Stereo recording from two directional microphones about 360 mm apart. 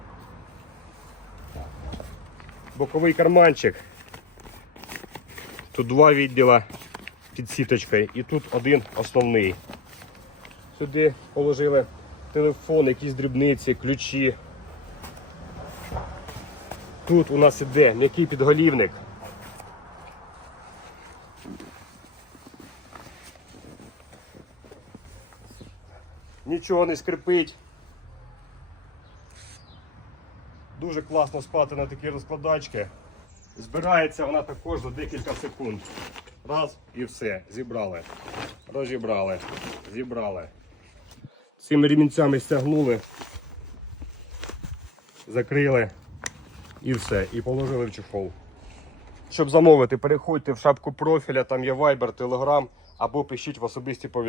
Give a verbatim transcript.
Боковий карманчик. Тут два відділа під сіточкою і тут один основний. Сюди положили телефон, якісь дрібниці, ключі. Тут у нас іде м'який підголівник. Нічого не скрипить. Дуже класно спати на такій розкладачці. Збирається вона також за декілька секунд. Раз і все. Зібрали. Розібрали. Зібрали. Цими ремінцями стягнули. Закрили. І все. І положили в чехол. Щоб замовити, переходьте в шапку профіля, там є Viber, Telegram, або пишіть в особисті повідомлення.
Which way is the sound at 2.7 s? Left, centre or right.
Centre.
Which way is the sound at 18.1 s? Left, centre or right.
Centre.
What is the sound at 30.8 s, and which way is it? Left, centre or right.
Speech, left.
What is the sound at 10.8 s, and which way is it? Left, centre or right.
Speech, centre.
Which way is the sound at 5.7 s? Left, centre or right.
Left.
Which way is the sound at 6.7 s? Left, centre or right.
Centre.